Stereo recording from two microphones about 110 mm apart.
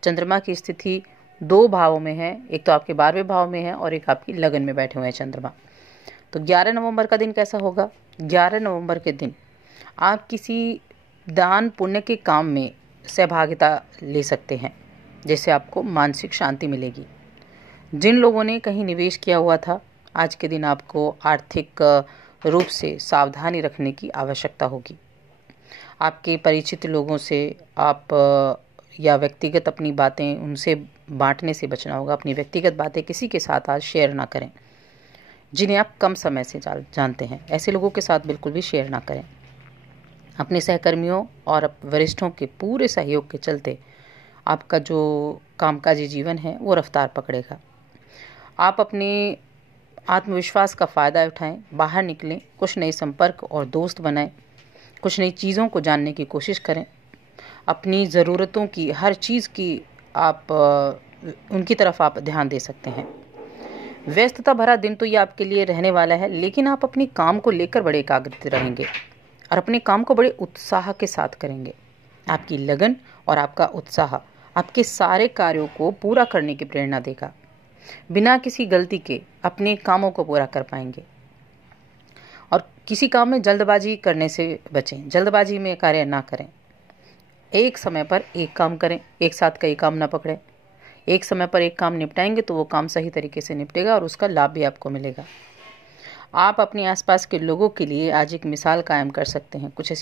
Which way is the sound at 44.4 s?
40° right (ahead or behind).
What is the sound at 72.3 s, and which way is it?
Speech, 40° right (ahead or behind).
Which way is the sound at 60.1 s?
40° right (ahead or behind).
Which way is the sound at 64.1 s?
20° right (ahead or behind).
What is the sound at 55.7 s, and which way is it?
A woman's voice, 30° right (ahead or behind).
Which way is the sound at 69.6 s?
20° right (ahead or behind).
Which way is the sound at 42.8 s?
30° right (ahead or behind).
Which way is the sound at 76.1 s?
20° right (ahead or behind).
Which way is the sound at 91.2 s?
10° right (ahead or behind).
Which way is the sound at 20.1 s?
35° right (ahead or behind).